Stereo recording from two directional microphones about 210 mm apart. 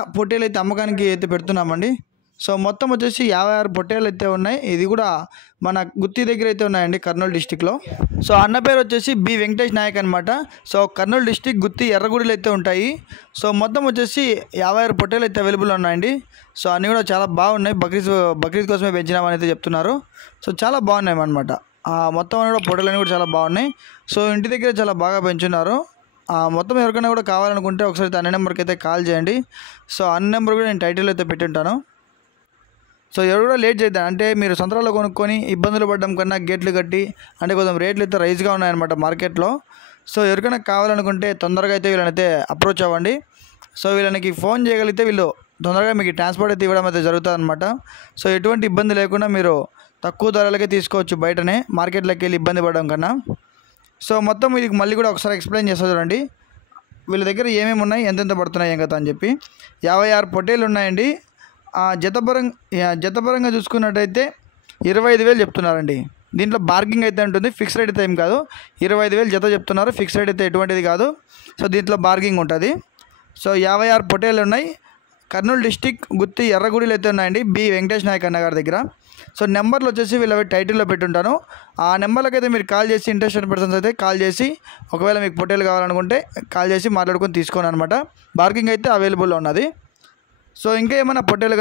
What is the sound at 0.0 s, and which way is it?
Speech, 45° left (ahead or behind).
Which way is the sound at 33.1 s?
50° left (ahead or behind).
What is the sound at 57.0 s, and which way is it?
Speech, 30° left (ahead or behind).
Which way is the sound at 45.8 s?
50° left (ahead or behind).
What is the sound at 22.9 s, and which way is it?
Speech, 50° left (ahead or behind).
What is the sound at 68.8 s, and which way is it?
A man's voice, 50° left (ahead or behind).